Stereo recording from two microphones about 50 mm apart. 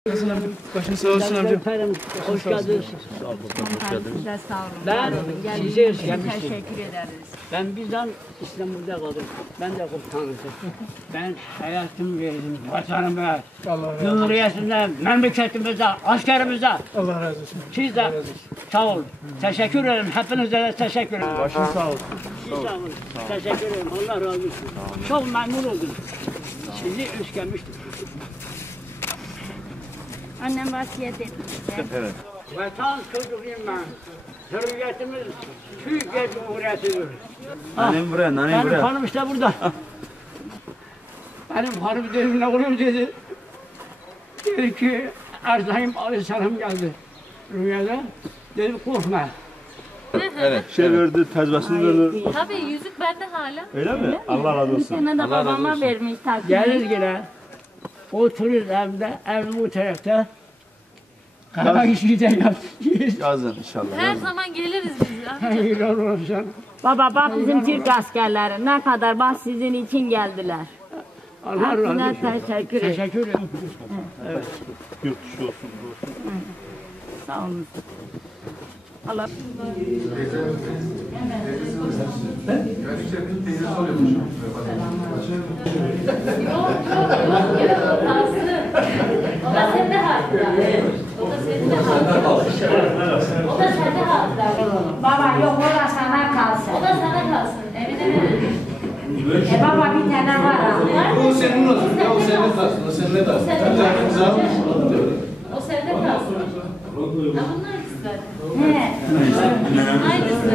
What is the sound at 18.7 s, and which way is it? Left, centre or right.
Speech, left.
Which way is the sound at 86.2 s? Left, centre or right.
Centre.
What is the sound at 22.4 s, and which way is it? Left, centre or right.
Speech, centre.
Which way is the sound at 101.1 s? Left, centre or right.
Centre.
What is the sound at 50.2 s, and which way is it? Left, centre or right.
Speech, centre.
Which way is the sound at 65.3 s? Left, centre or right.
Centre.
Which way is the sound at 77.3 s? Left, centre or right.
Right.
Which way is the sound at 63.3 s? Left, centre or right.
Centre.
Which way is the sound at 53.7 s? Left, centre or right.
Centre.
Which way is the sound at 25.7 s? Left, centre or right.
Left.